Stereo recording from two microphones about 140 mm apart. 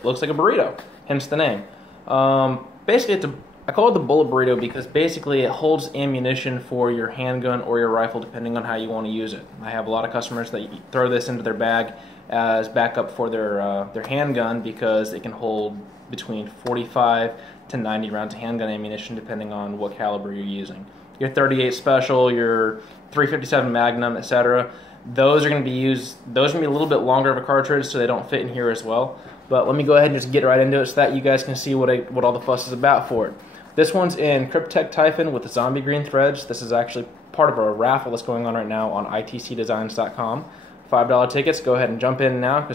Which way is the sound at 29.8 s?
10° right (ahead or behind).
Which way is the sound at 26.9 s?
45° left (ahead or behind).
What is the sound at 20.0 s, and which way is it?
Speech, 45° left (ahead or behind).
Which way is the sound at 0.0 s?
45° left (ahead or behind).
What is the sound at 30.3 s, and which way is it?
Speech, 60° left (ahead or behind).